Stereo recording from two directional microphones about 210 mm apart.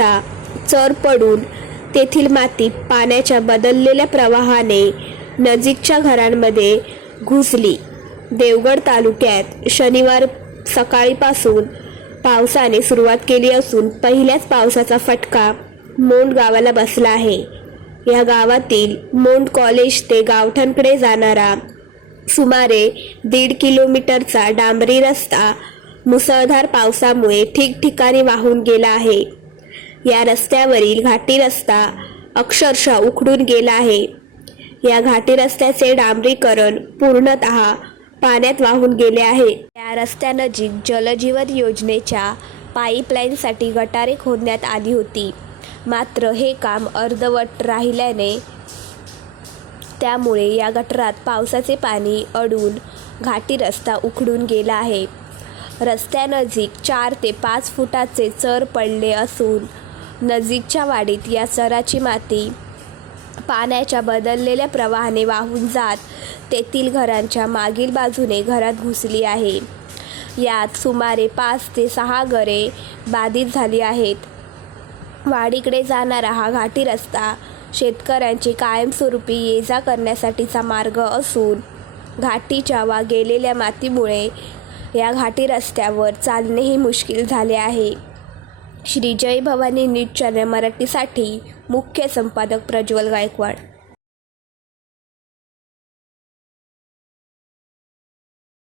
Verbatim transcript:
चर पडून तेथील माती पाण्याच्या बदललेल्या प्रवाहाने नजीकच्या घरांमध्ये घुसली. देवगड तालुक्यात शनिवार सकाळीपासून पावसाने सुरुवात केली असून पहिल्याच पावसाचा फटका मोंड गावाला बसला आहे. या गावातील मोंड कॉलेज ते गावठणकडे जाणारा सुमारे दीड किलोमीटरचा डांबरी रस्ता मुसळधार पावसामुळे ठिकठिकाणी वाहून गेला आहे. या रस्त्यावरील घाटी रस्ता अक्षरशः उखडून गेला आहे. या घाटी रस्त्याचे डांबरीकरण पूर्णतः पाण्यात वाहून गेले आहे. या रस्त्यानजीक जलजीवन योजनेच्या पाईपलाईनसाठी गटारे खोदण्यात आली होती, मात्र हे काम अर्धवट राहिल्याने त्यामुळे या गटारात पावसाचे पाणी अडून घाटी रस्ता उखडून गेला आहे. रस्त्यानजीक चार ते पाच फुटाचे चर पडले असून नजीकच्या वाडीत या चराची माती पाण्याच्या बदललेल्या प्रवाहाने वाहून जात तेथील घरांच्या मागील बाजूने घरात घुसली आहे. यात सुमारे पाच ते सहा घरे बाधित झाली आहेत. वाडीकडे जाणारा हा घाटी रस्ता शेतकऱ्यांची कायमस्वरूपी ये जा करण्यासाठीचा मार्ग असून घाटीच्या वा गेलेल्या मातीमुळे या घाटी रस्त्यावर चालणेही मुश्किल झाले आहे. श्री जय भवानी न्यूज चॅनल मराठीसाठी मुख्य संपादक प्रज्वल गायकवाड.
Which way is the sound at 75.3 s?
45° right (ahead or behind).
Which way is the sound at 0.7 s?
45° right (ahead or behind).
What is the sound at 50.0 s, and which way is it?
A woman's voice, 45° right (ahead or behind).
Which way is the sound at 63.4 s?
45° right (ahead or behind).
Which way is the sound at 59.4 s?
50° right (ahead or behind).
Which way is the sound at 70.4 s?
45° right (ahead or behind).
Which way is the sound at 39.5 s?
45° right (ahead or behind).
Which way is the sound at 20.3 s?
50° right (ahead or behind).